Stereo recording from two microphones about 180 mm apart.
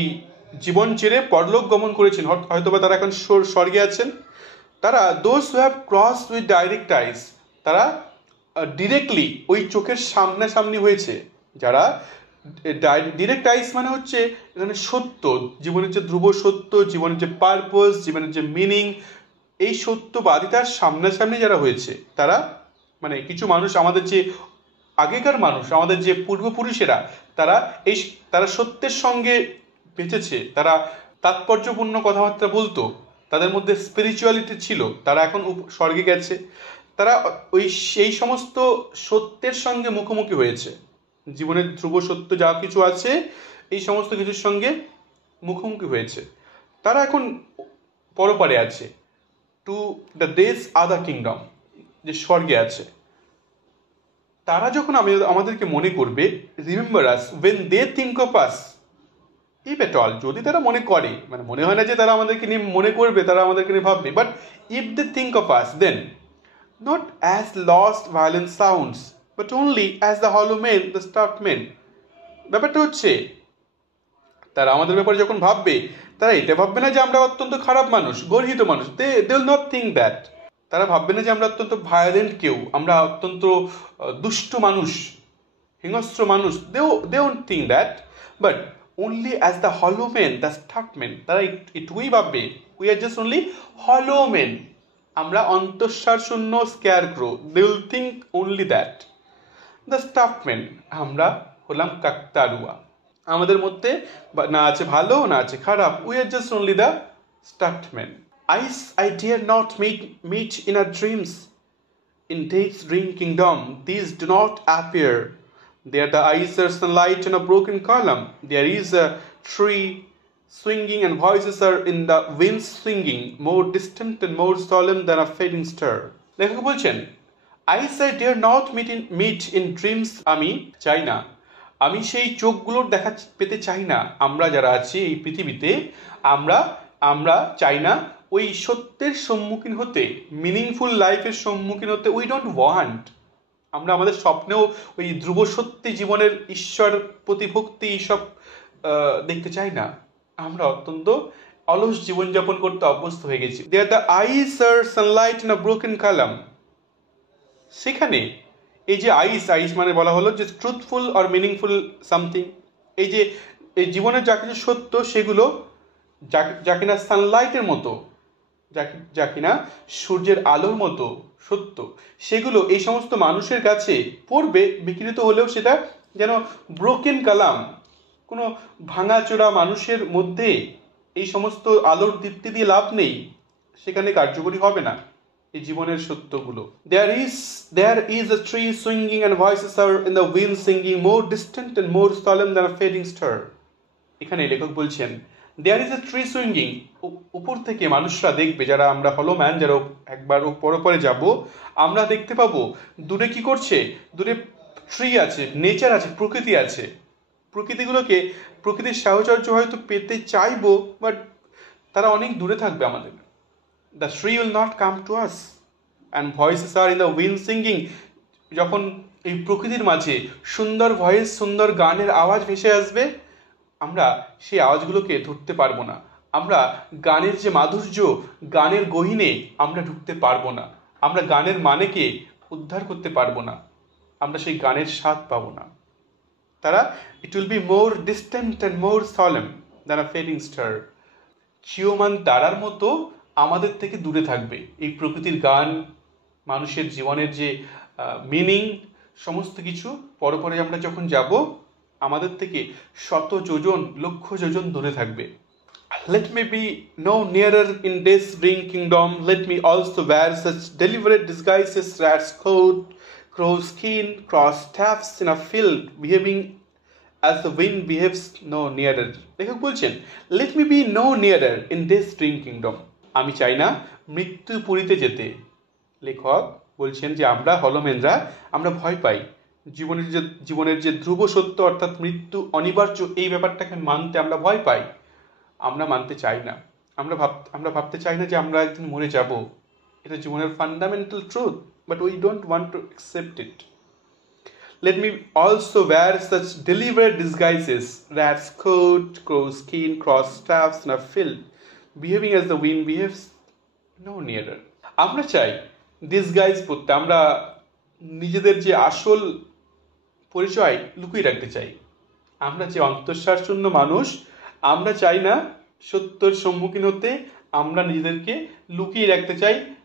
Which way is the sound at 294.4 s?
20° right (ahead or behind).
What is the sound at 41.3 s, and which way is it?
A man's voice, 25° right (ahead or behind).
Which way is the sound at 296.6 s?
20° right (ahead or behind).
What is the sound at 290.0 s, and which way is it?
A man's voice, 20° right (ahead or behind).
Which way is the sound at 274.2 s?
20° right (ahead or behind).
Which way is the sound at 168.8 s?
25° right (ahead or behind).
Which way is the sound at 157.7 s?
20° right (ahead or behind).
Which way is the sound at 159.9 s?
20° right (ahead or behind).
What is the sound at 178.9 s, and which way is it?
A man's voice, 25° right (ahead or behind).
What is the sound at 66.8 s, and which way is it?
A woman's voice, 20° right (ahead or behind).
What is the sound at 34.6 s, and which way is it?
A man's voice, 20° right (ahead or behind).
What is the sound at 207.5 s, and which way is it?
A man's voice, 25° right (ahead or behind).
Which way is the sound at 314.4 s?
25° right (ahead or behind).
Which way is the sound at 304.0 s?
25° right (ahead or behind).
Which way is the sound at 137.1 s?
20° right (ahead or behind).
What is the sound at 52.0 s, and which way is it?
Speech, 20° right (ahead or behind).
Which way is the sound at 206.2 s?
20° right (ahead or behind).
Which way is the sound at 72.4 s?
20° right (ahead or behind).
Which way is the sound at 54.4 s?
20° right (ahead or behind).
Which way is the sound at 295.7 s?
20° right (ahead or behind).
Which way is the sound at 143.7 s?
25° right (ahead or behind).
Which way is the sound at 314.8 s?
20° right (ahead or behind).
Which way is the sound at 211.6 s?
20° right (ahead or behind).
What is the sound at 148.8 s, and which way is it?
A man's voice, 25° right (ahead or behind).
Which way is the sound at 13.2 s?
20° right (ahead or behind).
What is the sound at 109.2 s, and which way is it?
Speech, 20° right (ahead or behind).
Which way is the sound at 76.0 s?
20° right (ahead or behind).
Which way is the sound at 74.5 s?
20° right (ahead or behind).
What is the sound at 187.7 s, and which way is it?
Speech, 20° right (ahead or behind).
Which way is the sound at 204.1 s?
20° right (ahead or behind).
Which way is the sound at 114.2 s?
20° right (ahead or behind).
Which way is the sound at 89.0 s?
20° right (ahead or behind).